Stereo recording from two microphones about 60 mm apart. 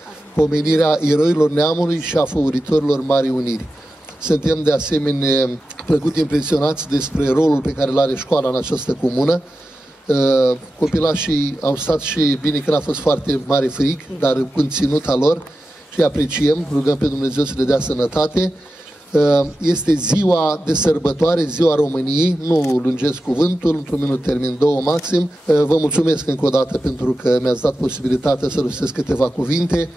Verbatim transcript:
pomenirea eroilor neamului și a făuritorilor Marii Uniri. Suntem de asemenea plăcut impresionați despre rolul pe care îl are școala în această comună. Copilașii au stat și bine că n-a fost foarte mare frig, dar conținuta lor și apreciem, rugăm pe Dumnezeu să le dea sănătate. Este ziua de sărbătoare, ziua României, nu lungesc cuvântul, într-un minut termin, două maxim. Vă mulțumesc încă o dată pentru că mi-ați dat posibilitatea să rostesc câteva cuvinte.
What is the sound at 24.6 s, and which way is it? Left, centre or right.
Speech, left.